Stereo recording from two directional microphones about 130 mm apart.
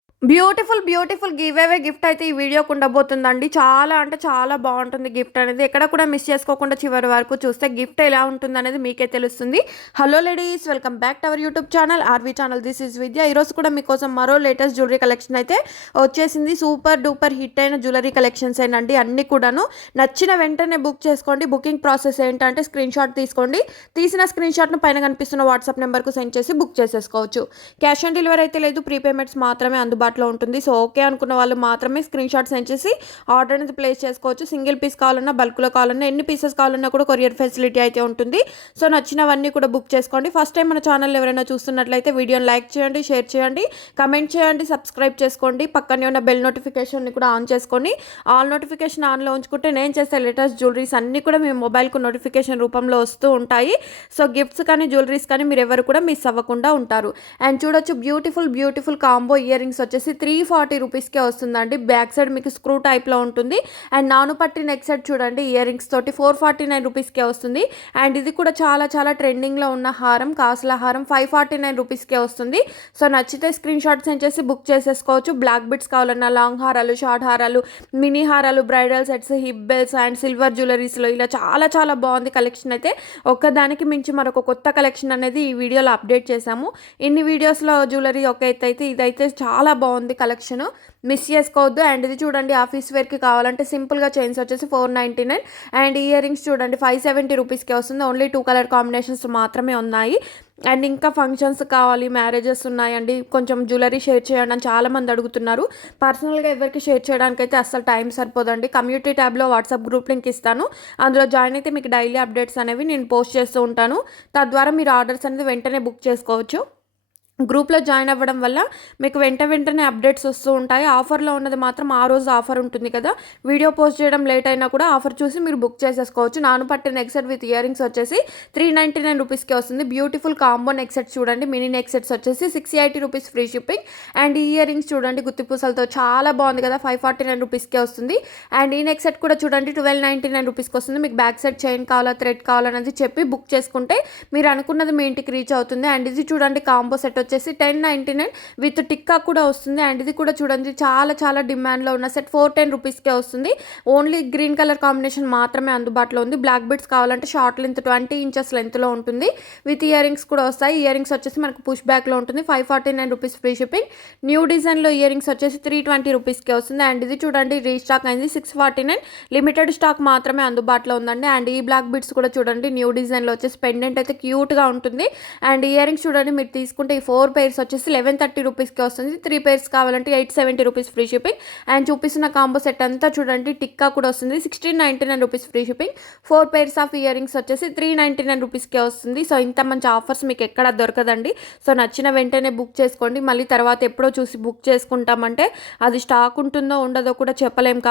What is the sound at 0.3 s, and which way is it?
A woman's voice, 35° left (ahead or behind).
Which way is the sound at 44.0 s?
45° left (ahead or behind).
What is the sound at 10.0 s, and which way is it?
A woman's voice, 50° left (ahead or behind).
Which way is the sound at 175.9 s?
30° left (ahead or behind).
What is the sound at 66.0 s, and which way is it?
A woman's voice, 30° left (ahead or behind).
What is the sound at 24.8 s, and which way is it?
A woman's voice, 45° left (ahead or behind).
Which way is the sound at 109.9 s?
40° left (ahead or behind).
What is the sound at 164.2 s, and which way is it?
A woman's voice, 40° left (ahead or behind).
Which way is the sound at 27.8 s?
45° left (ahead or behind).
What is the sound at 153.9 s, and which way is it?
A woman's voice, 30° left (ahead or behind).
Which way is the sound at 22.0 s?
40° left (ahead or behind).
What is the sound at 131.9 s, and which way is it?
A woman's voice, 30° left (ahead or behind).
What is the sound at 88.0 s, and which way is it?
Speech, 40° left (ahead or behind).